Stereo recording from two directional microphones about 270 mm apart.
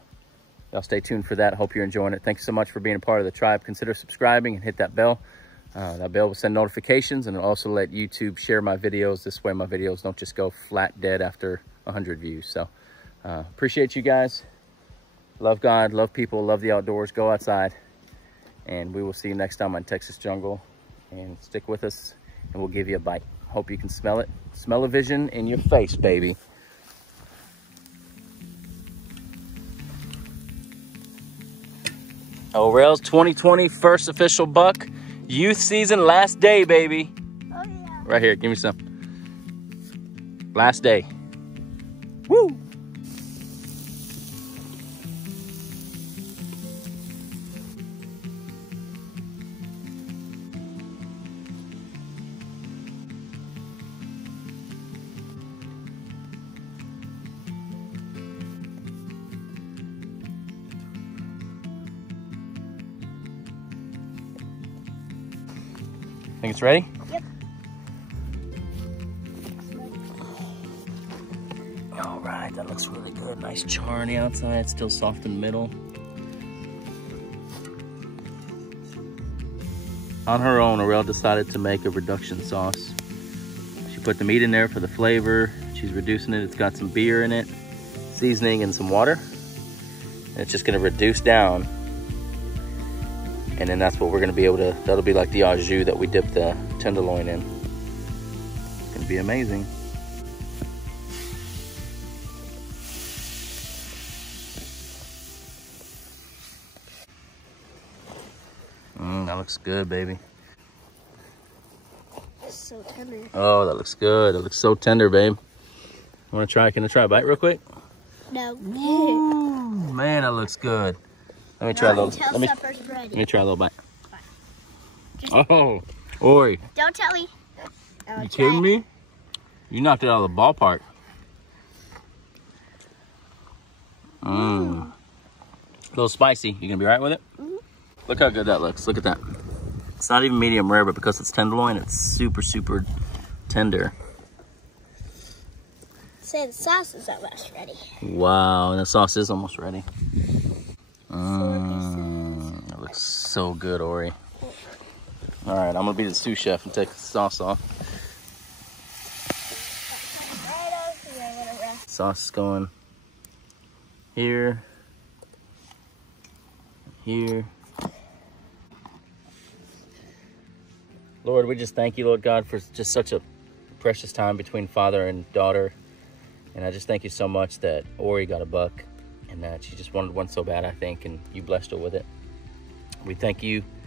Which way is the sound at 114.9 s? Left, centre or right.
Centre.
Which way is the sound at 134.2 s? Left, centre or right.
Centre.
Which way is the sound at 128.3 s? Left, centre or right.
Centre.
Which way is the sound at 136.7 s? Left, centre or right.
Left.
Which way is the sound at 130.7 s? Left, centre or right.
Centre.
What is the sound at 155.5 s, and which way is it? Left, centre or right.
Speech, centre.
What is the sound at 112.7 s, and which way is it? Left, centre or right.
Speech, centre.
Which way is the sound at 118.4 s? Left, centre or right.
Centre.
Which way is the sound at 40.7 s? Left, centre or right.
Centre.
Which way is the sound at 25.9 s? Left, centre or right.
Centre.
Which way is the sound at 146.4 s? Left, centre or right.
Centre.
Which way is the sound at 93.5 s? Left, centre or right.
Centre.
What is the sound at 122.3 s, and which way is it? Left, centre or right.
Speech, left.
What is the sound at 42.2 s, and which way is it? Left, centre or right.
Speech, centre.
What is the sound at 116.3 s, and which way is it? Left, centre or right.
Speech, left.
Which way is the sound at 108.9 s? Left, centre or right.
Centre.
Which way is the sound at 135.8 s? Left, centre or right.
Left.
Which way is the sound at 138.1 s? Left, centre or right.
Centre.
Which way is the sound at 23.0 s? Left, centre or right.
Centre.